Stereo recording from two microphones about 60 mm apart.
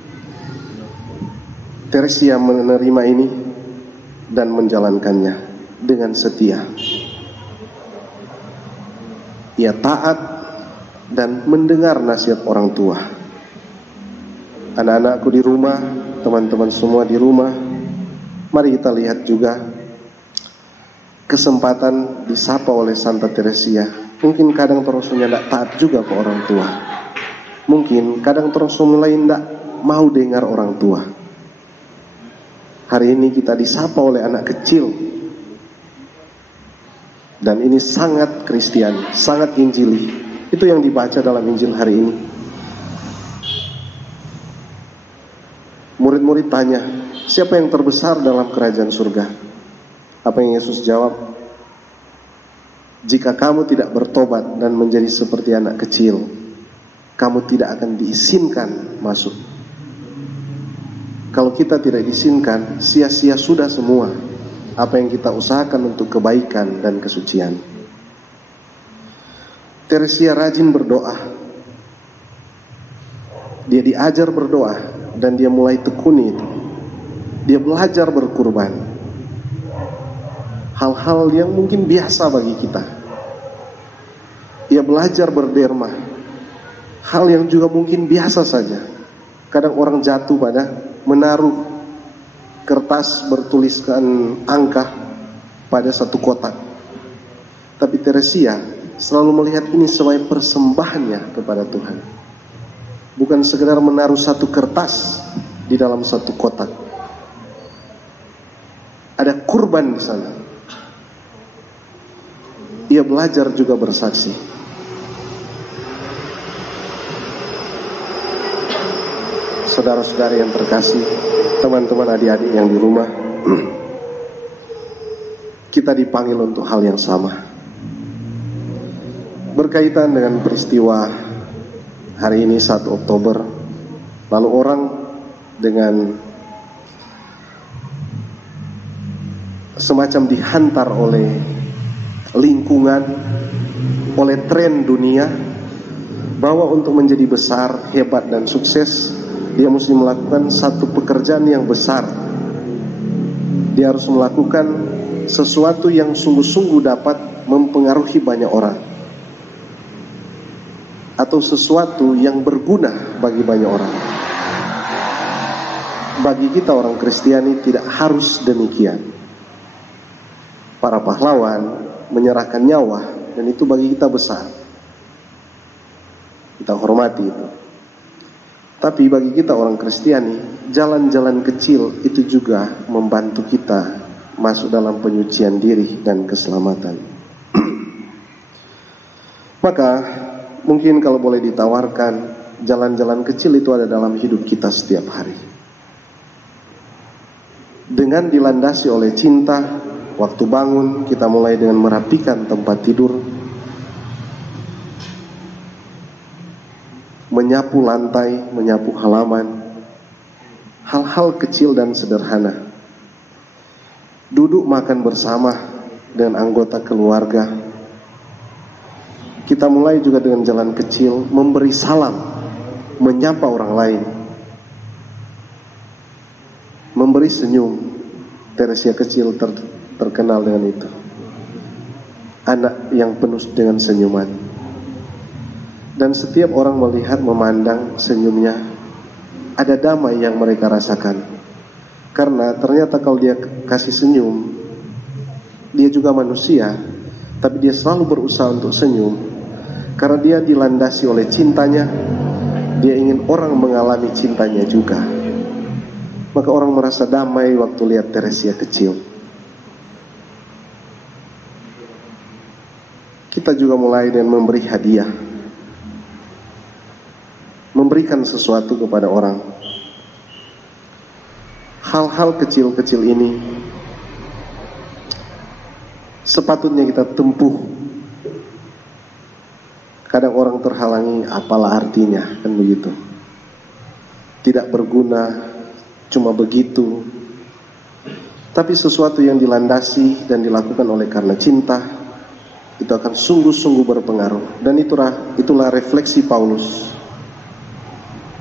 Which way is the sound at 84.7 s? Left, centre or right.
Right.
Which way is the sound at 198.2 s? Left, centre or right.
Right.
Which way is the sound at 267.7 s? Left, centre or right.
Right.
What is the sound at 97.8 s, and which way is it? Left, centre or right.
A man's voice, right.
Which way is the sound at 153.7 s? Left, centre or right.
Right.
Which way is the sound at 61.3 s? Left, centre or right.
Right.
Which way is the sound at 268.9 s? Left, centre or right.
Right.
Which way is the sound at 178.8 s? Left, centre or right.
Right.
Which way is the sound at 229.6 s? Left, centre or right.
Right.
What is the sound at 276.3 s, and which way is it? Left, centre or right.
Speech, right.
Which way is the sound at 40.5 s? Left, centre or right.
Right.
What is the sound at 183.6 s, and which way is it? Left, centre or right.
A man's voice, right.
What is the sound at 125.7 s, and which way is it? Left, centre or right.
A man's voice, right.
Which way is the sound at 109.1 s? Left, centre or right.
Right.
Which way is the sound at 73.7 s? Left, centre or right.
Right.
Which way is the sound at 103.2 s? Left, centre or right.
Right.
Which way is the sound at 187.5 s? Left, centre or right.
Right.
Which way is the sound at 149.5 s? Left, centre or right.
Right.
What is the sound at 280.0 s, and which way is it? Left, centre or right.
Speech, right.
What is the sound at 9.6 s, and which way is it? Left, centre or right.
A man's voice, right.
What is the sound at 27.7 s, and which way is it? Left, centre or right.
A man's voice, right.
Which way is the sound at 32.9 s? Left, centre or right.
Right.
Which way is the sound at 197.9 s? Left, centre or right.
Right.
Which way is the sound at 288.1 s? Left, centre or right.
Right.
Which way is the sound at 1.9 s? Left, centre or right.
Right.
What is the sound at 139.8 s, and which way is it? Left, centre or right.
A man's voice, right.